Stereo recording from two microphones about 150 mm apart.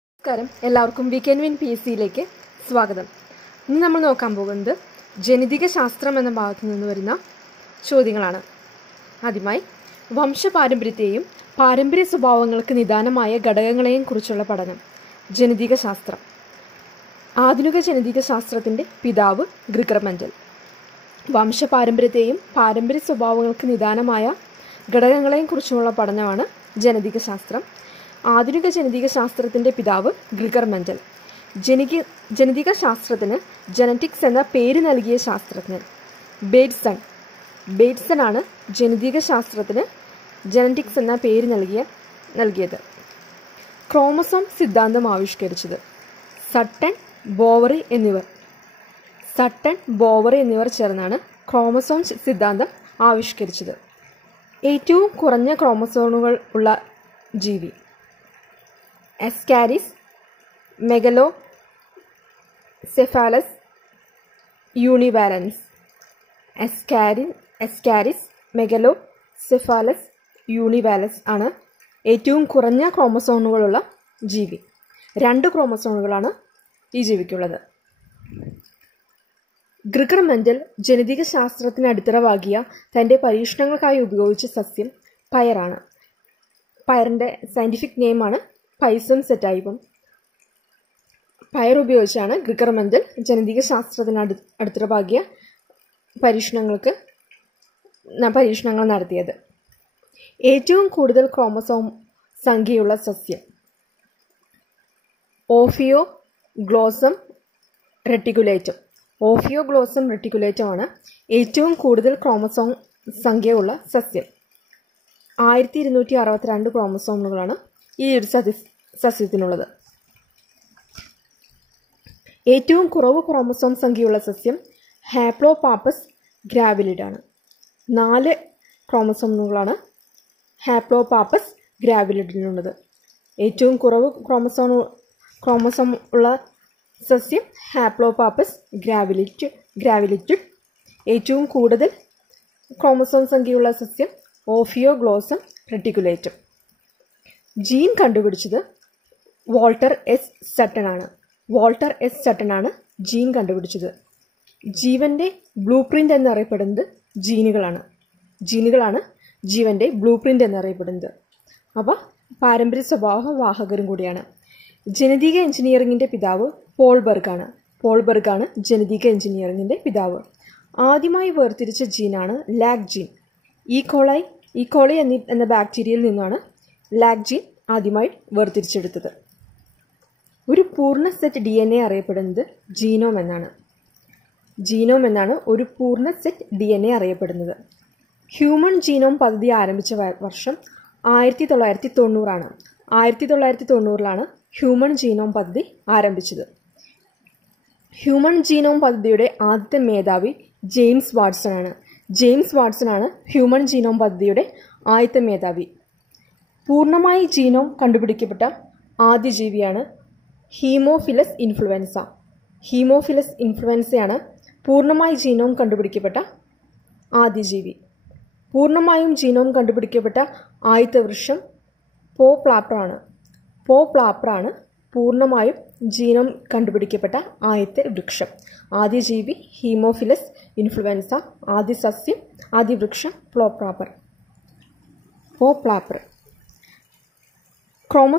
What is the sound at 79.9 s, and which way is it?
A woman's voice, 60° left (ahead or behind).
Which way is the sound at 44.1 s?
50° left (ahead or behind).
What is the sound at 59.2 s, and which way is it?
Speech, 40° left (ahead or behind).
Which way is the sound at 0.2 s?
30° left (ahead or behind).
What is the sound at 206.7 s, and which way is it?
Speech, 45° left (ahead or behind).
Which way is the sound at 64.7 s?
40° left (ahead or behind).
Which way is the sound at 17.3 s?
35° left (ahead or behind).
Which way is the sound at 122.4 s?
55° left (ahead or behind).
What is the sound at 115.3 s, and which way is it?
Speech, 45° left (ahead or behind).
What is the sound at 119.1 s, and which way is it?
Speech, 50° left (ahead or behind).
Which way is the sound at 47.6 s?
45° left (ahead or behind).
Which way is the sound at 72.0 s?
45° left (ahead or behind).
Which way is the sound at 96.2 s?
50° left (ahead or behind).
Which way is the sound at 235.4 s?
40° left (ahead or behind).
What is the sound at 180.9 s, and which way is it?
A woman's voice, 50° left (ahead or behind).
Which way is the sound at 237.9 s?
45° left (ahead or behind).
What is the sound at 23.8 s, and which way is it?
A woman's voice, 40° left (ahead or behind).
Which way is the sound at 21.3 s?
45° left (ahead or behind).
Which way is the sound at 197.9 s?
55° left (ahead or behind).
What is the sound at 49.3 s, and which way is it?
A woman's voice, 40° left (ahead or behind).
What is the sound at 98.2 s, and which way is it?
Speech, 45° left (ahead or behind).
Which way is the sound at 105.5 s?
55° left (ahead or behind).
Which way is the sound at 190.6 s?
50° left (ahead or behind).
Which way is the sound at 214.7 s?
50° left (ahead or behind).